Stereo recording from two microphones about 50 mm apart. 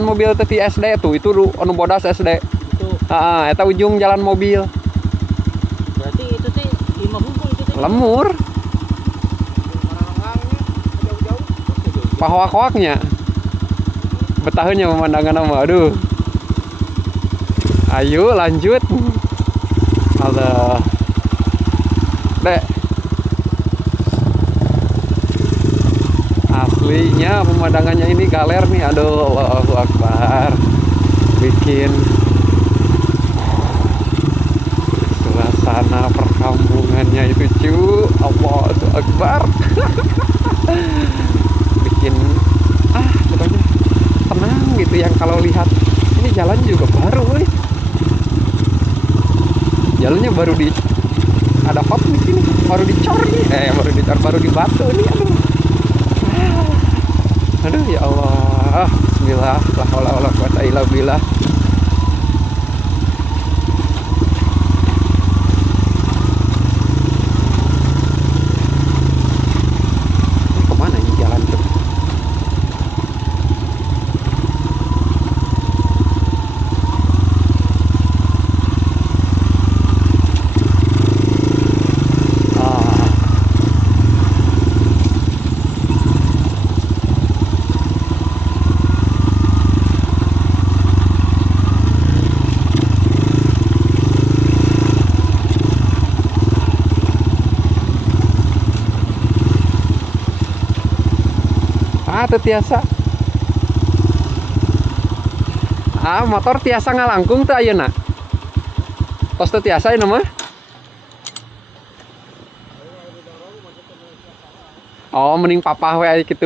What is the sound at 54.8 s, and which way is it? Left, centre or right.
Speech, left.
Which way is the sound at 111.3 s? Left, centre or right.
Left.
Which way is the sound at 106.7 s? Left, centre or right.
Centre.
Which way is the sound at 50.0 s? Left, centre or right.
Centre.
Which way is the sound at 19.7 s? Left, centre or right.
Left.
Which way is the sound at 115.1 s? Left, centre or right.
Centre.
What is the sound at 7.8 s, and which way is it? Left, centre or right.
Speech, centre.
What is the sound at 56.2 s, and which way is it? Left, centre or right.
Vehicle, centre.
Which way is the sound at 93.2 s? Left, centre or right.
Left.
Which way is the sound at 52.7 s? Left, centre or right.
Centre.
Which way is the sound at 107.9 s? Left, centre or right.
Left.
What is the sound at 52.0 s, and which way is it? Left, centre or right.
Speech, left.